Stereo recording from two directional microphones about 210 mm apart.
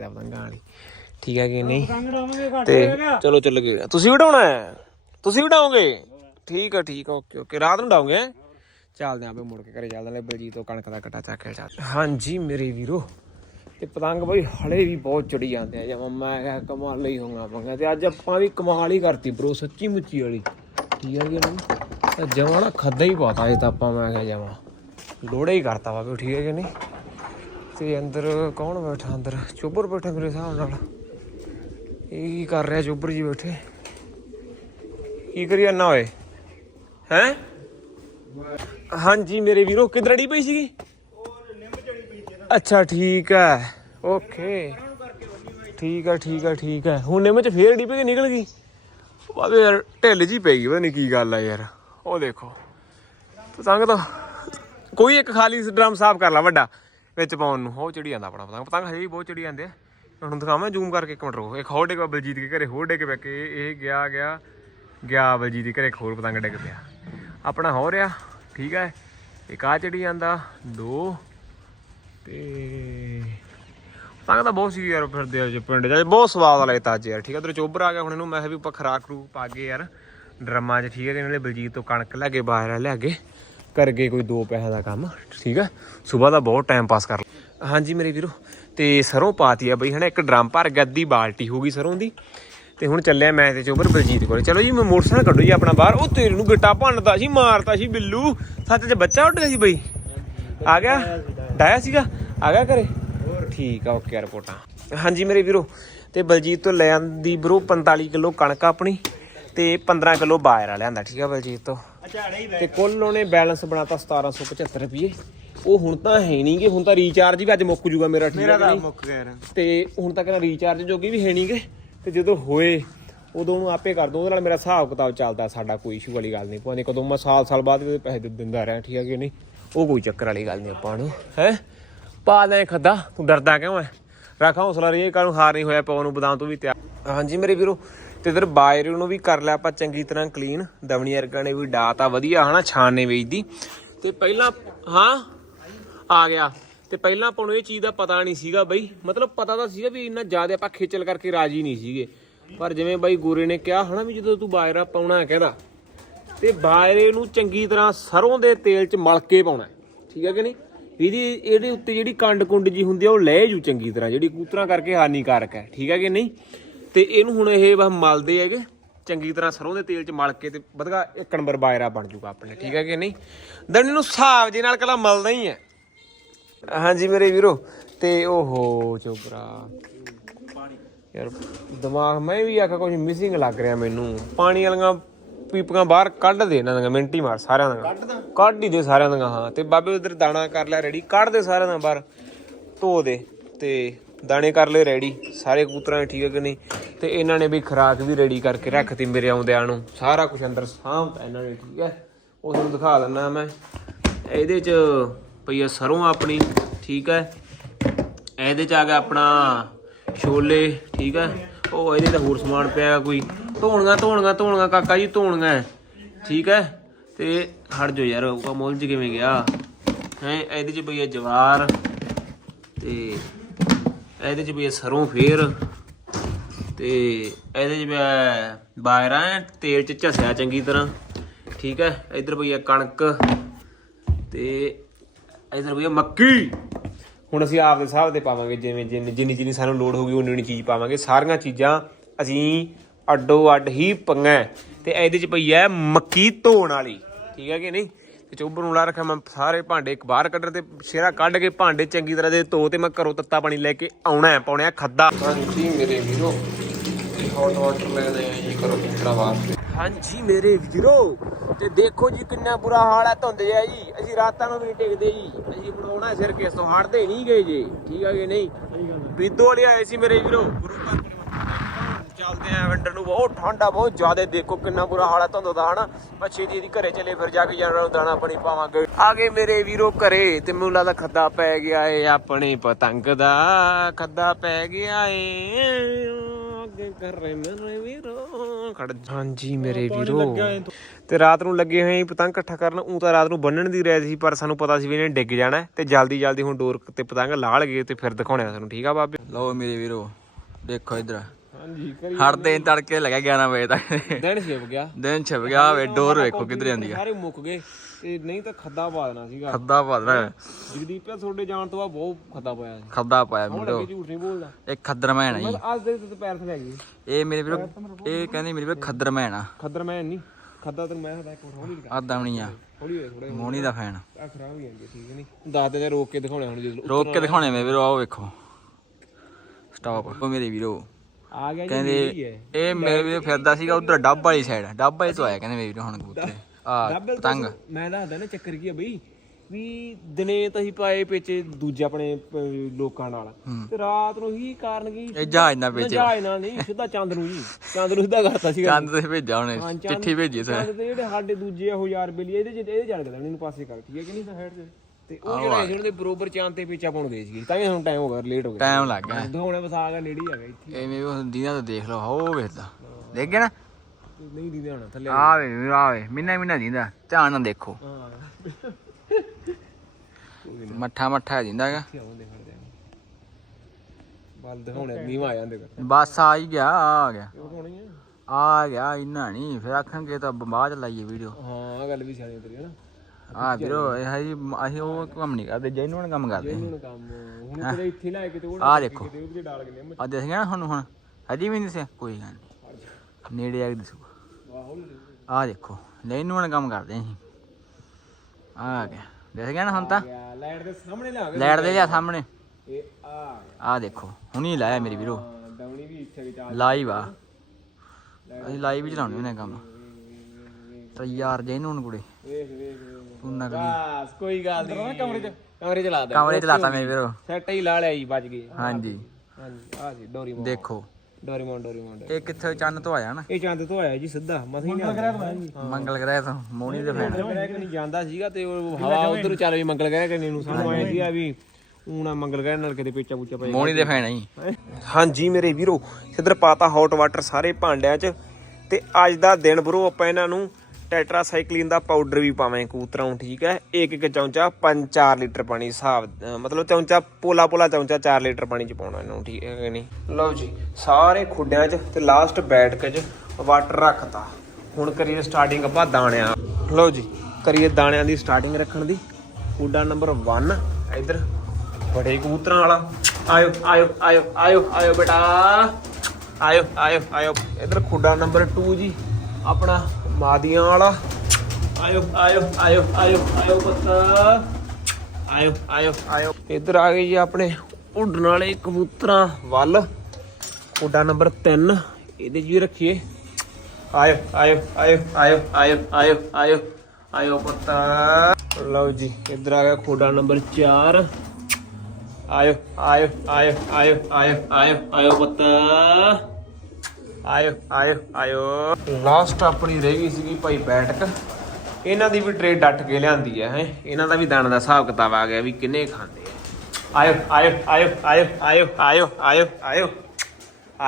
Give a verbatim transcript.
ਪਤੰਗਾਂ ਵਾਲੀ, ਠੀਕ ਹੈ ਕਿ ਨਹੀਂ? ਤੇ ਚਲੋ ਚੱਲ ਗਏ। ਤੁਸੀਂ ਵੀ ਉਡਾਉਣਾ ਹੈ? ਤੁਸੀਂ ਵੀ ਉਡਾਓਗੇ? ਠੀਕ ਆ ਠੀਕ ਆ, ਓਕੇ ਓਕੇ। ਰਾਤ ਨੂੰ ਉਡਾਓਗੇ? ਚੱਲਦੇ ਆਪੇ ਮੁੜ ਕੇ ਘਰੇ ਚੱਲਦੇ ਨੇ। ਬਲਜੀਤ ਤੋਂ ਕਣਕ ਦਾ ਕੱਟਾ ਚੱਕ ਕੇ ਚੱਲ। ਹਾਂਜੀ ਮੇਰੇ ਵੀਰੋ, ਤੇ ਪਤੰਗ ਬਈ ਹਲੇ ਵੀ ਬਹੁਤ ਚੜੀ ਜਾਂਦੇ ਆ। ਜਮਾਂ ਮੈਂ ਕਿਹਾ ਕਮਾਲ ਹੀ ਹੋਊਗਾ ਪੰਗਾ, ਤੇ ਅੱਜ ਆਪਾਂ ਵੀ ਕਮਾਲ ਹੀ ਕਰਤੀ ਬਰੋ, ਸੱਚੀ ਮੁੱਚੀ ਵਾਲੀ, ਠੀਕ ਹੈ ਕਿ ਜਮਾਂ ਨਾ ਖੱਦਾ ਹੀ ਪਾਤਾ ਇਹ ਤਾਂ ਆਪਾਂ। ਮੈਂ ਕਿਹਾ ਜਮਾਂ ਲੋੜਾ ਹੀ ਕਰਤਾ ਵਾ, ਠੀਕ ਹੈ ਕਿ ਨਹੀਂ? ਤੇ ਅੰਦਰ ਕੌਣ ਬੈਠਾ? ਅੰਦਰ ਚੋਬਰ ਬੈਠਾ ਮੇਰੇ ਹਿਸਾਬ ਨਾਲ। ਇਹ ਕੀ ਕਰ ਰਿਹਾ ਚੋਬਰ ਜੀ ਬੈਠੇ? ਕੀ ਕਰੀ ਜਾਨਾ ਹੋਏ ਹੈਂ? ਹਾਂਜੀ ਮੇਰੇ ਵੀਰੋ, ਕਿੱਧਰ ਅੜੀ ਪਈ ਸੀਗੀ? ਅੱਛਾ ਠੀਕ ਹੈ, ਓਕੇ ਠੀਕ ਹੈ ਠੀਕ ਹੈ ਠੀਕ ਹੈ। ਹੁਣ ਨਿੰਮ ਚ ਫੇਰ ਅੜੀ ਪਈ ਕੇ ਨਿਕਲ ਗਈ? ਬਾਬੇ ਯਾਰ ਢਿੱਲ ਜੀ ਪੈ ਗਈ, ਪਤਾ ਨਹੀਂ ਕੀ ਗੱਲ ਆ ਯਾਰ। ਉਹ ਦੇਖੋ ਪਤੰਗ ਤਾਂ ਕੋਈ ਇੱਕ ਖਾਲੀ ਡਰਮ ਸਾਫ਼ ਕਰ ਲਾ ਵੱਡਾ ਵਿੱਚ ਪਾਉਣ ਨੂੰ। ਉਹ ਚੜੀ ਜਾਂਦਾ ਆਪਣਾ ਪਤੰਗ। ਪਤੰਗ ਹਜੇ ਵੀ ਬਹੁਤ ਚੜੀ ਜਾਂਦੇ ਆ। ਹੁਣ ਦਿਖਾਵਾਂ ਜ਼ੂਮ ਕਰਕੇ ਇੱਕ ਮਿੰਟ ਰੁਕੋ। ਇੱਕ ਹੋਰ ਡਿੱਗ ਪਿਆ ਬਲਜੀਤ ਦੇ ਘਰੇ, ਹੋਰ ਡਿੱਗ ਪਿਆ ਕਿ ਇਹ ਗਿਆ ਗਿਆ ਗਿਆ ਬਲਜੀਤ ਦੇ ਘਰੇ ਇੱਕ ਹੋਰ ਪਤੰਗ ਡਿੱਗ ਪਿਆ ਆਪਣਾ ਹੋ ਰਿਹਾ, ਠੀਕ ਹੈ? ਇੱਕ ਆਹ ਚੜੀ ਜਾਂਦਾ, ਦੋ ਤੇ ਪਤੰਗ ਤਾਂ ਬਹੁਤ ਸੀ ਯਾਰ ਫਿਰਦੇ ਆ ਪਿੰਡ ਚ, ਬਹੁਤ ਸਵਾਦ ਵਾਲਾ ਤਾਂ ਅੱਜ ਯਾਰ, ਠੀਕ ਹੈ? ਉੱਧਰ ਚੋਬਰ ਆ ਗਿਆ ਹੁਣ, ਇਹਨੂੰ ਮੈਂ ਵੀ ਆਪਾਂ ਖਰਾਕ ਖਰੂਕ ਪਾ ਗਏ ਯਾਰ ਡਰਮਾਂ 'ਚ, ਠੀਕ ਹੈ? ਇਹਨਾਂ ਨੇ ਬਲਜੀਤ ਤੋਂ ਕਣਕ ਲੈ ਕੇ ਬਾਹਰ ਲਿਆ ਕੇ ਕਰ ਗਏ ਕੋਈ ਦੋ ਪੈਸੇ ਦਾ ਕੰਮ, ਠੀਕ ਹੈ? ਸੁਬਾਹ ਦਾ ਬਹੁਤ ਟਾਈਮ ਪਾਸ ਕਰ ਲਿਆ। ਹਾਂਜੀ ਮੇਰੇ ਵੀਰੋ, ਤੇ ਸਰੋਂ ਪਾਤੀ ਆ ਬਈ, ਹੈ ਨਾ? ਇੱਕ ਡਰਮ ਭਰ ਗਿਆ, ਅੱਧੀ ਬਾਲਟੀ ਹੋ ਗਈ ਸਰੋਂ ਦੀ। ਤੇ ਹੁਣ ਚੱਲਿਆ ਮੈਂ ਤੇ ਚੋਬਰ ਬਲਜੀਤ ਕੋਲ। ਚਲੋ ਜੀ ਮੈਂ ਮੋਟਰਸਾਈਕਲ ਕੱਢੋ ਜੀ ਆਪਣਾ ਬਾਹਰ। ਉਹ ਤੇਰੇ ਨੂੰ ਗਿੱਟਾ ਭੰਨਦਾ ਸੀ, ਮਾਰਤਾ ਸੀ ਬਿੱਲੂ। ਸੱਚ ਚ ਬੱਚਾ ਉੱਡ ਗਿਆ ਸੀ ਬਈ? ਆ ਗਿਆ ਡਾਇਆ ਸੀਗਾ? ਆ ਗਿਆ ਘਰੇ? ਠੀਕ ਆ, ਓਕੇ ਰਿਪੋਰਟਾਂ। ਹਾਂਜੀ ਮੇਰੇ ਵੀਰੋ, ਤੇ ਬਲਜੀਤ ਤੋਂ ਲੈ ਆਂਦੀ ਬਰੋ ਪੰਤਾਲੀ ਕਿਲੋ ਕਣਕ ਆਪਣੀ, ਤੇ ਪੰਦਰਾਂ ਕਿਲੋ ਬਾਜਰਾ ਲਿਆਂਦਾ, ਠੀਕ ਆ ਬਲਜੀਤ ਤੋਂ। ਤੇ ਕੁੱਲ ਉਹਨੇ ਬੈਲੈਂਸ ਬਣਾਤਾ ਸਤਾਰਾਂ ਸੌ ਪਝੱਤਰ ਰੁਪਈਏ। ਉਹ ਹੁਣ ਤਾਂ ਹੈ ਨਹੀਂ ਗੇ, ਹੁਣ ਤਾਂ ਰੀਚਾਰਜ ਵੀ ਅੱਜ ਮੁੱਕ ਜੂਗਾ ਮੇਰਾ, ਠੀਕ ਹੈ? ਤੇ ਹੁਣ ਤੱਕ ਨਾ ਰੀਚਾਰਜ ਜੋਗੇ ਵੀ ਹੈ ਨਹੀਂ ਗੇ, ਤੇ ਜਦੋਂ ਹੋਏ ਉਦੋਂ ਉਹਨੂੰ ਆਪੇ ਕਰ ਦੋ। ਉਹਦੇ ਨਾਲ ਮੇਰਾ ਹਿਸਾਬ ਕਿਤਾਬ ਚੱਲਦਾ ਸਾਡਾ, ਕੋਈ ਇਸ਼ੂ ਵਾਲੀ ਗੱਲ ਨਹੀਂ। ਭਾਵੇਂ ਕਦੋਂ ਮੈਂ ਸਾਲ ਸਾਲ ਬਾਅਦ ਵੀ ਪੈਸੇ ਦਿੰਦਾ ਰਿਹਾ, ਠੀਕ ਹੈ ਕਿ ਨਹੀਂ? ਉਹ ਕੋਈ ਚੱਕਰ ਵਾਲੀ ਗੱਲ ਨਹੀਂ ਆਪਾਂ ਨੂੰ, ਹੈ? ਪਾ ਲੈ ਖੱਦਾ, ਤੂੰ ਡਰਦਾ ਕਿਉਂ ਹੈ? ਰੱਖ ਹੌਸਲਾ, ਰਹੀ ਕੱਲ੍ਹ ਨੂੰ ਹਾਰ ਨਹੀਂ ਹੋਇਆ ਪਾਉਣ ਨੂੰ, ਬਦਾਮ ਤੋਂ ਵੀ ਤਿਆਰ। ਹਾਂਜੀ ਮੇਰੇ ਵੀਰੋ, ਤੇ ਇੱਧਰ ਬਾਜਰੇ ਨੂੰ ਵੀ ਕਰ ਲਿਆ ਆਪਾਂ ਚੰਗੀ ਤਰ੍ਹਾਂ ਕਲੀਨ। ਦਵਣੀ ਵਰਗਾ ਨੇ ਵੀ ਡਾਤਾ ਵਧੀਆ, ਹੈ ਨਾ? ਛਾਨ ਨੇ ਵੇਚਦੀ। ਤੇ ਪਹਿਲਾਂ ਹਾਂ ਆ ਗਿਆ, ਤੇ ਪਹਿਲਾਂ ਆਪਾਂ ਨੂੰ ਇਹ ਚੀਜ਼ ਦਾ ਪਤਾ ਨਹੀਂ ਸੀਗਾ ਬਈ, ਮਤਲਬ ਪਤਾ ਤਾਂ ਸੀਗਾ ਵੀ ਇੰਨਾ ਜ਼ਿਆਦਾ ਆਪਾਂ ਖੇਚਲ ਕਰਕੇ ਰਾਜੀ ਨਹੀਂ ਸੀਗੇ। ਪਰ ਜਿਵੇਂ ਬਾਈ ਗੋਰੇ ਨੇ ਕਿਹਾ ਹੈ ਨਾ ਵੀ ਜਦੋਂ ਤੂੰ ਬਾਜਰਾ ਪਾਉਣਾ ਕਹਿੰਦਾ, ਤੇ ਬਾਜਰੇ ਨੂੰ ਚੰਗੀ ਤਰ੍ਹਾਂ ਸਰੋਂ ਦੇ ਤੇਲ 'ਚ ਮਲ ਕੇ ਪਾਉਣਾ, ਠੀਕ ਹੈ ਕਿ ਨਹੀਂ? ਇਹਦੀ ਇਹਦੇ ਉੱਤੇ ਜਿਹੜੀ ਕੰਡ ਕੁੰਡ ਜੀ ਹੁੰਦੀ ਆ ਉਹ ਲੈ ਜੂ ਚੰਗੀ ਤਰ੍ਹਾਂ, ਜਿਹੜੀ ਕੂਤਰਾਂ ਕਰਕੇ ਹਾਨੀਕਾਰਕ ਹੈ, ਠੀਕ ਹੈ ਕਿ ਨਹੀਂ? ਤੇ ਇਹਨੂੰ ਹੁਣ ਇਹ ਬਸ ਮਲਦੇ ਹੈਗੇ ਚੰਗੀ ਤਰ੍ਹਾਂ ਸਰੋਂ ਦੇ ਤੇਲ 'ਚ ਮਲ ਕੇ, ਤੇ ਵਧੀਆ ਇੱਕ ਨੰਬਰ ਬਾਜਰਾ ਬਣ ਜੂਗਾ ਆਪਣੇ, ਠੀਕ ਹੈ ਕਿ ਨਹੀਂ? ਦਣੀ ਨੂੰ ਹਿਸਾਬ ਜੇ ਨਾਲ ਕੱਲਾ ਮਲਦਾ ਹੀ ਹੈ। ਹਾਂਜੀ ਮੇਰੇ ਵੀਰੋ, ਤੇ ਓਹੋ ਚੋਬਰਾ ਯਾਰ ਦਿਮਾਗ, ਮੈਂ ਵੀ ਆਖਿਆ ਕੁਝ ਮਿਸਿੰਗ ਲੱਗ ਰਿਹਾ ਮੈਨੂੰ। ਪਾਣੀ ਵਾਲੀਆਂ ਪੀਪੀਆਂ ਬਾਹਰ ਕੱਢ ਦੇ ਇਹਨਾਂ ਦੀਆਂ, ਮਿੰਟ ਹੀ ਮਾਰ ਸਾਰਿਆਂ ਦੀਆਂ, ਕੱਢ ਹੀ ਦੇ ਸਾਰਿਆਂ ਦੀਆਂ। ਹਾਂ ਤੇ ਬਾਬੇ ਉਧਰ ਦਾਣਾ ਕਰ ਲਿਆ ਰੈਡੀ, ਕੱਢ ਦੇ ਸਾਰਿਆਂ ਦਾ ਬਾਹਰ, ਧੋ ਦੇ ਤੇ ਦਾਣੇ ਕਰ ਲਏ ਰੈਡੀ ਸਾਰੇ ਕਬੂਤਰਾਂ, ਠੀਕ ਹੈ ਕਿ ਨਹੀਂ? ਤੇ ਇਹਨਾਂ ਨੇ ਵੀ ਖੁਰਾਕ ਵੀ ਰੈਡੀ ਕਰਕੇ ਰੱਖਤੀ ਮੇਰੇ ਆਉਂਦਿਆਂ ਨੂੰ, ਸਾਰਾ ਕੁਛ ਅੰਦਰ ਸਾਂਭਤਾ ਇਹਨਾਂ ਨੇ, ਠੀਕ ਹੈ? ਉਹ ਤੁਹਾਨੂੰ ਦਿਖਾ ਦਿੰਦਾ ਮੈਂ। ਇਹਦੇ 'ਚ ਪਈ ਆ ਸਰੋਂ ਆਪਣੀ, ਠੀਕ ਹੈ? ਇਹਦੇ 'ਚ ਆ ਗਿਆ ਆਪਣਾ ਛੋਲੇ, ਠੀਕ ਹੈ? ਉਹ ਇਹਦੇ ਤਾਂ ਹੋਰ ਸਮਾਨ ਪਿਆ ਕੋਈ, ਧੋਣੀਆਂ ਧੋਣੀਆਂ ਧੋਣੀਆਂ ਕਾਕਾ ਜੀ, ਧੋਣੀਆਂ, ਠੀਕ ਹੈ? ਤੇ ਹਟ ਜਾਓ ਯਾਰ, ਉਹ ਮੁੱਲ 'ਚ ਕਿਵੇਂ ਗਿਆ ਹੈ? ਇਹਦੇ 'ਚ ਪਈ ਆ ਜਵਾਰ, ਤੇ ਇਹਦੇ 'ਚ ਪਈ ਆ ਸਰੋਂ ਫੇਰ, ਤੇ ਇਹਦੇ 'ਚ ਪਿਆ ਬਾਜਰਾ ਤੇਲ 'ਚ ਝਸਿਆ ਚੰਗੀ ਤਰ੍ਹਾਂ, ਠੀਕ ਹੈ? ਇੱਧਰ ਪਈ ਆ ਕਣਕ, ਤੇ ਇੱਧਰ ਪਈ ਆ ਮੱਕੀ। ਹੁਣ ਅਸੀਂ ਆਪਦੇ ਹਿਸਾਬ ਦੇ ਪਾਵਾਂਗੇ, ਜਿਵੇਂ ਜਿੰਨੀ ਜਿੰਨੀ ਜਿੰਨੀ ਸਾਨੂੰ ਲੋੜ ਹੋਊਗੀ ਉਨੀ ਉਨੀ ਚੀਜ਼ ਪਾਵਾਂਗੇ। ਸਾਰੀਆਂ ਚੀਜ਼ਾਂ ਅਸੀਂ ਅੱਡੋ ਅੱਡ ਹੀ ਪੰਗਾ। ਤੇ ਇਹਦੇ 'ਚ ਪਈ ਹੈ ਮੱਕੀ ਧੋਣ ਵਾਲੀ, ਠੀਕ ਹੈ ਕਿ ਨਹੀਂ? ਤੇ ਚੋਬਰ ਨੂੰ ਲਾ ਰੱਖਿਆ ਮੈਂ ਸਾਰੇ ਭਾਂਡੇ ਇੱਕ ਬਾਹਰ ਕੱਢਣ, ਤੇ ਸ਼ੇਰਾ ਕੱਢ ਕੇ ਭਾਂਡੇ ਚੰਗੀ ਤਰ੍ਹਾਂ ਦੇ ਧੋ, ਤੇ ਮੈਂ ਘਰੋਂ ਤੱਤਾ ਪਾਣੀ ਲੈ ਕੇ ਆਉਣਾ, ਪਾਉਣਾ ਖੱਦਾ। ਹਾਂਜੀ ਮੇਰੇ ਵੀਰੋ, ਹੌਟ ਵਾਟਰ ਲੈਣੇ ਆ ਜੀ ਕਰੋ ਕਬੂਤਰਾਂ ਵਾਸਤੇ। ਹਾਂਜੀ ਮੇਰੇ ਵੀਰੋ, ਤੇ ਦੇਖੋ ਜੀ ਕਿੰਨਾ ਬੁਰਾ ਹਾਲ ਹੈ ਧੁੰਦ ਜਿਹਾ ਜੀ। ਅਸੀਂ ਰਾਤਾਂ ਨੂੰ ਵੀ ਨਹੀਂ ਟਿਕਦੇ ਜੀ, ਅਸੀਂ ਬਣਾਉਣਾ ਸਿਰ ਕਿਸ ਤੋਂ ਹਟਦੇ ਨਹੀਂ ਗਏ ਜੀ, ਠੀਕ ਹੈ ਕਿ ਨਹੀਂ? ਬਿੱਦੋ ਵਾਲੇ ਆਏ ਸੀ ਮੇਰੇ ਵੀਰੋ, ਗੁਰੂ ਘਰ चलते हैं विंटर में, बहुत ठंड आ, बहुत ज्यादा। देखो कितना बुरा हाल है धुंद का है ना। मैं छेती घरे चले, फिर जाके जानवर दाना पानी पावांगे। आगे मेरे वीरो घरे ते मैनूं लगदा खद्दा पै गया है अपने पतंग दा, खद्दा पै गया है आगे घरे मेरे वीरो खड़। हाँ जी मेरे वीरो, ते रात नूं लगे होए पतंग इकट्ठा करन। ऊं तां रात नूं बन्नण दी रहे सी, पर सानूं पता सी भी इहने डिग जाना, ते जल्दी जल्दी हुण डोर ते पतंग ला लगे ते फिर दिखाउणे सानूं। ठीक आ बाबे, लो मेरे वीरो देखो इधर हटते तड़के लगे ग्यारह बजे तक दिन छिप गया, दिन छिप गया। डोर वेखो किधर जांदी है, सारे मुक गए ते नहीं तां खद्दा पा देना सीगा, खद्दा पा देना। जगदीप थोड़े जान तो बाद बहुत खद्दा पाया, खद्दा पाया मुंडो, झूठ नहीं बोलदा। एक खद्दर मैन है आज दे ते पैर थले गई ए मेरे वीरो, ए कहंदी मेरे वीरो खद्दर मैन आ। खद्दर मैन नहीं, खद्दा तैनूं मैं हदा एक होणी दी आ दावणी आ, थोड़ी होए थोड़े मोहनी दा फैन आ, खराब हो जांदी। ठीक नहीं दस दे रोक के दिखाउणे, हुण जे रोक के दिखाउणे मेरे वीरो। आओ वेखो स्टॉप ओ मेरे वीरो आ गया। कहंदे ए मेरे वीरो फिरदा सीगा उधर डब वाली साइड, डब वाली तो आया कहंदे मेरे वीरो हुण कबूतर आ पतंग। मैं दसदा ना ਚੱਕਰ ਕੀ ਆ ਬਈ, ਵੀ ਦਿਨੇ ਤਾਂ ਅਸੀਂ ਪਾਏ ਪੇਚੇ ਦੂਜੇ ਆਪਣੇ ਲੋਕਾਂ ਨਾਲ, ਤੇ ਰਾਤ ਨੂੰ ਹੀ ਕਾਰਨ ਕੀ ਇਹ ਜਹਾਜ਼ ਨਾਲ ਪੇਚੇ, ਜਹਾਜ਼ ਨਾਲ ਨਹੀਂ ਸਿੱਧਾ ਚੰਦ ਨੂੰ ਜੀ, ਚੰਦ ਨੂੰ ਸਿੱਧਾ ਕਰਤਾ ਸੀਗਾ, ਚੰਦ ਤੇ ਭੇਜਿਆ ਉਹਨੇ ਚਿੱਠੀ ਭੇਜੀ ਸੀ। ਚੰਦ ਤੇ ਜਿਹੜੇ ਸਾਡੇ ਦੂਜੇ ਉਹ ਯਾਰ ਬੇਲੀ ਇਹਦੇ ਇਹਦੇ ਜਾਣ ਕੇ ਇਹਨੂੰ ਪਾਸੇ ਕਰ, ਠੀਕ ਹੈ ਕਿ ਨਹੀਂ ਤਾਂ ਸਾਈਡ ਤੇ, ਤੇ ਉਹ ਜਿਹੜਾ ਇਹਨਾਂ ਦੇ ਬਰੋਬਰ ਚੰਦ ਤੇ ਪੇਚਾ ਪਾਉਣ ਗਏ ਸੀ, ਤਾਂ ਹੀ ਹੁਣ ਟਾਈਮ ਹੋ ਗਿਆ, ਲੇਟ ਹੋ ਗਿਆ, ਟਾਈਮ ਲੱਗ ਗਿਆ। ਦਿਖਾਉਣੇ ਵਸਾ ਗਿਆ ਨੇੜੇ ਆ ਗਿਆ ਇੱਥੇ, ਐਵੇਂ ਉਹ ਹੁੰਦੀਆਂ ਤਾਂ ਦੇਖ ਲਓ। ਉਹ ਵੇਖਦਾ ਦੇਖ ਗਿਆ ਨਾ, ਨਹੀਂ ਦੀਦਾ ਹੋਣਾ ਥੱਲੇ ਆ ਵੇ ਆ ਵੇ ਮਿੰਨਾ ਮਿੰਨਾ ਦੀਦਾ, ਧਿਆਨ ਨਾਲ ਦੇਖੋ। ਹਾਂ ਮੱਠਾ ਮੱਠਾ ਜਿੰਦਾ ਹੈਗਾ, ਬਲ ਦਿਖਾਉਣੇ ਨੀਵਾ ਆ ਜਾਂਦੇ ਕਰ, ਬਸ ਆ ਹੀ ਗਿਆ, ਆ ਗਿਆ ਆ ਗਿਆ ਇੰਨਾ ਨਹੀਂ, ਫਿਰ ਆਖਣਗੇ ਤਾਂ ਬਾਅਦ ਚ ਲਾਈਏ ਵੀਡੀਓ। ਹਾਂ ਆ ਗੱਲ ਵੀ ਸਿਆਣੀ ਤੇਰੀ ਹੈ ਨਾ। ਆ ਵੀਰੋ ਇਹ ਜੀ ਅਸੀਂ ਉਹ ਕੰਮ ਨਹੀਂ ਕਰਦੇ, ਜੈਨੂਨ ਕੰਮ ਕਰਦੇ, ਜੈਨੂਨ ਕੰਮ। ਹੁਣ ਤੇਰੇ ਇੱਥੇ ਲੈ ਕੇ ਤੇ ਉਹ ਆ ਦੇਖੋ ਉਹਦੇ ਡਾਲ ਕੇ ਆ ਦੇਖ ਗਿਆ ਤੁਹਾਨੂੰ, ਹੁਣ ਹਜੀ ਵੀ ਨਹੀਂ ਸੀ ਕੋਈ ਗੱਲ ਨਹੀਂ, ਨੇੜੇ ਆ ਕੇ ਦੱਸੋ। ਆ ਦੇਖੋ ਜੈਨੂਨ ਕੰਮ ਕਰਦੇ ਅਸੀਂ, ਆ ਗਿਆ ਦੇਖ ਗਿਆ ਨਾ ਹੁਣ ਤਾਂ, ਲਾਈਟ ਦੇ ਸਾਹਮਣੇ ਲਾ ਕੇ, ਲਾਈਟ ਦੇ ਲਿਆ ਸਾਹਮਣੇ ਇਹ ਆ ਆ ਦੇਖੋ ਹੁਣੀ ਲਾਇਆ ਮੇਰੇ ਵੀਰੋ, ਡਾਉਣੀ ਵੀ ਇੱਥੇ ਲਾਈਵ ਆ, ਅਸੀਂ ਲਾਈਵ ਹੀ ਚਲਾਉਣੇ ਨੇ ਕੰਮ ਤਾਂ ਯਾਰ ਜੈਨੂਨ ਕੁੜੇ। ਵੇਖ ਵੇਖ ਤੂੰ ਨਗਲੀ ਬਸ ਕੋਈ ਗੱਲ ਨਹੀਂ, ਕਮਰੇ ਚ ਕਮਰੇ ਚ ਲਾ ਦੇ, ਕਮਰੇ ਚ ਲਾਤਾ ਮੇਰੇ ਵੀਰੋ, ਸੈੱਟ ਹੀ ਲਾ ਲਿਆ ਜੀ, ਬਚ ਗਏ। ਹਾਂਜੀ ਹਾਂਜੀ ਆ ਜੀ ਡੋਰੀਮੋਨ ਦੇਖੋ, ਡੋਰੀਮੋਨ ਡੋਰੀਮੋਨ ਇਹ ਕਿੱਥੇ ਚੰਨ ਤੋਂ ਆਇਆ ਨਾ, ਇਹ ਚੰਦ ਤੋਂ ਆਇਆ ਜੀ ਸਿੱਧਾ, ਮਸੀਂ ਮੰਗਲ ਗ੍ਰਹਿ ਤੋਂ ਆਇਆ ਜੀ, ਮੰਗਲ ਗ੍ਰਹਿ ਤੋਂ ਮੋਹਣੀ ਦੇ ਫੈਨ ਨਹੀਂ ਜਾਂਦਾ ਸੀਗਾ, ਤੇ ਉਹ ਹਵਾ ਉਧਰ ਚੱਲ ਵੀ ਮੰਗਲ ਗ੍ਰਹਿ ਕਰਨੇ ਨੂੰ ਸਾਨੂੰ ਆਏ ਸੀਗਾ ਵੀ ਊਣਾ ਮੰਗਲ ਗ੍ਰਹਿ ਨਾਲ ਕਿਤੇ ਪੇਚਾ ਪੂਚਾ ਪਏ, ਮੋਹਣੀ ਦੇ ਫੈਨ ਆਈ। ਹਾਂਜੀ ਮੇਰੇ ਵੀਰੋ ਸਿੱਧਰ ਪਾਤਾ ਹੌਟ ਵਾਟਰ ਸਾਰੇ ਭਾਂਡਿਆਂ 'ਚ, ਤੇ ਅੱਜ ਦਾ ਦਿਨ ਬਰੋ ਆਪਾਂ ਇਹਨਾਂ ਨੂੰ ਟੈਟਰਾਸਾਈਕਲਿਨ ਦਾ ਪਾਊਡਰ ਵੀ ਪਾਵਾਂਗੇ ਕਬੂਤਰਾਂ ਨੂੰ। ਠੀਕ ਹੈ, ਇੱਕ ਇੱਕ ਚਮਚਾ ਪੰਜ ਚਾਰ ਲੀਟਰ ਪਾਣੀ ਹਿਸਾਬ, ਮਤਲਬ ਚਮਚਾ ਪੋਲਾ ਪੋਲਾ ਚਮਚਾ ਚਾਰ ਲੀਟਰ ਪਾਣੀ ਚ ਪਾਉਣਾ ਇਹਨੂੰ। ਠੀਕ ਹੈ ਕਿ ਨਹੀਂ। ਲਓ ਜੀ ਸਾਰੇ ਖੁੱਡਿਆਂ ਚ ਤੇ ਲਾਸਟ ਬੈਠਕ ਚ ਵਾਟਰ ਰੱਖਤਾ। ਹੁਣ ਕਰੀਏ ਸਟਾਰਟਿੰਗ ਆਪਾਂ ਦਾਣਿਆਂ। ਲਓ ਜੀ ਕਰੀਏ ਦਾਣਿਆਂ ਦੀ ਸਟਾਰਟਿੰਗ ਰੱਖਣ ਦੀ। ਖੁੱਡਾ ਨੰਬਰ ਵਨ ਇੱਧਰ ਬੜੇ ਕਬੂਤਰਾਂ ਵਾਲਾ। ਆਇਓ ਆਇਓ ਆਇਓ ਆਇਓ ਆਇਓ ਬੇਟਾ ਆਇਓ ਆਇਓ ਆਇਓ। ਇੱਧਰ ਖੁੱਡਾ ਨੰਬਰ ਟੂ ਜੀ ਆਪਣਾ ਮਾਦੀਆਂ ਵਾਲਾ। ਆਇਓ ਆਇਓ ਆਇਓ ਆਇਓ ਆਇਓ ਬੱਤਾ ਆਇਓ ਆਇਓ ਆਇਓ। ਇੱਧਰ ਆ ਗਏ ਜੀ ਆਪਣੇ ਉੱਡਣ ਵਾਲੇ ਕਬੂਤਰਾਂ ਵੱਲ। ਖੁੱਡਾ ਨੰਬਰ ਤਿੰਨ ਇਹਦੇ 'ਚ ਵੀ ਰੱਖੀਏ। ਆਇਓ ਆਇਓ ਆਇਓ ਆਇਓ ਆਇਓ ਆਇਓ ਆਇਓ ਆਇਓ ਬੱਤਾ। ਲਓ ਜੀ ਇੱਧਰ ਆ ਗਿਆ ਖੁੱਡਾ ਨੰਬਰ ਚਾਰ। ਆਇਓ ਆਇਓ ਆਇਓ ਆਇਓ ਆਇਓ ਆਇਓ ਆਇਓ ਬੱਤਾ ਆਇਓ ਆਇਓ ਆਇਓ। ਲਾਸਟ ਆਪਣੀ ਰਹਿ ਗਈ ਸੀਗੀ ਭਾਈ ਬੈਠਕ। ਇਹਨਾਂ ਦੀ ਵੀ ਟਰੇ ਡੱਟ ਕੇ ਲਿਆਂਦੀ ਹੈ ਹੈ। ਇਹਨਾਂ ਦਾ ਵੀ ਦਾਣੇ ਦਾ ਹਿਸਾਬ ਕਿਤਾਬ ਆ ਗਿਆ ਵੀ ਕਿੰਨੇ ਖਾਂਦੇ ਆ। ਆਇਓ ਆਇਓ ਆਇਓ ਆਇਓ ਆਇਓ ਆਇਓ ਆਇਓ ਆਇਓ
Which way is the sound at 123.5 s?
15° left (ahead or behind).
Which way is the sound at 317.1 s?
5° left (ahead or behind).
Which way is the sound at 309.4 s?
5° left (ahead or behind).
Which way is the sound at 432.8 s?
30° left (ahead or behind).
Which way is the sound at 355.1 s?
40° left (ahead or behind).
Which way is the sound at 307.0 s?
35° left (ahead or behind).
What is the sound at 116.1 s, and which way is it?
A man's voice, 35° left (ahead or behind).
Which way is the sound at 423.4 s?
40° left (ahead or behind).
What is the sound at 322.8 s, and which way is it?
Speech, 45° left (ahead or behind).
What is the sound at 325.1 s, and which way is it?
Speech, 50° left (ahead or behind).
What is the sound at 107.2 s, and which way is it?
Speech, 25° left (ahead or behind).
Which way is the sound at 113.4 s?
10° left (ahead or behind).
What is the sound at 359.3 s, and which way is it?
A man's voice, 50° left (ahead or behind).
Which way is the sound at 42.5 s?
25° left (ahead or behind).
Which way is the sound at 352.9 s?
40° left (ahead or behind).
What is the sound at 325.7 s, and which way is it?
A man's voice, 40° left (ahead or behind).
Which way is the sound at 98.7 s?
20° left (ahead or behind).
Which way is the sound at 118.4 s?
55° left (ahead or behind).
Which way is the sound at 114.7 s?
25° left (ahead or behind).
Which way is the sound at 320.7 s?
35° left (ahead or behind).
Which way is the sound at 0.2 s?
20° right (ahead or behind).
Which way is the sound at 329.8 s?
5° left (ahead or behind).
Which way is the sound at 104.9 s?
10° left (ahead or behind).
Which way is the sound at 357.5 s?
35° left (ahead or behind).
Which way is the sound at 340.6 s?
5° left (ahead or behind).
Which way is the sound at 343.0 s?
35° left (ahead or behind).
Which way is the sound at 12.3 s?
5° right (ahead or behind).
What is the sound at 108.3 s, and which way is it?
Speech, 10° left (ahead or behind).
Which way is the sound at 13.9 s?
10° left (ahead or behind).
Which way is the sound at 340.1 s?
30° left (ahead or behind).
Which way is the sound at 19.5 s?
40° left (ahead or behind).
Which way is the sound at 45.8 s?
10° left (ahead or behind).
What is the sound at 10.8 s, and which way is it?
Speech, 25° right (ahead or behind).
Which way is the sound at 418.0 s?
5° left (ahead or behind).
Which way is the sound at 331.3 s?
30° left (ahead or behind).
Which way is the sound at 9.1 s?
25° right (ahead or behind).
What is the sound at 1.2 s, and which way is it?
Speech, 25° left (ahead or behind).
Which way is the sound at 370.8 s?
5° left (ahead or behind).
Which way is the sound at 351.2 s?
40° left (ahead or behind).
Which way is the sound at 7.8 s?
30° left (ahead or behind).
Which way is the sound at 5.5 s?
25° left (ahead or behind).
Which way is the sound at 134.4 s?
25° left (ahead or behind).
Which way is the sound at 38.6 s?
10° left (ahead or behind).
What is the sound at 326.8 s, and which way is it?
A man's voice, 5° left (ahead or behind).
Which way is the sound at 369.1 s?
45° left (ahead or behind).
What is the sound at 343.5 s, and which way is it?
Speech, 15° left (ahead or behind).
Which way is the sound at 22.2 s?
30° left (ahead or behind).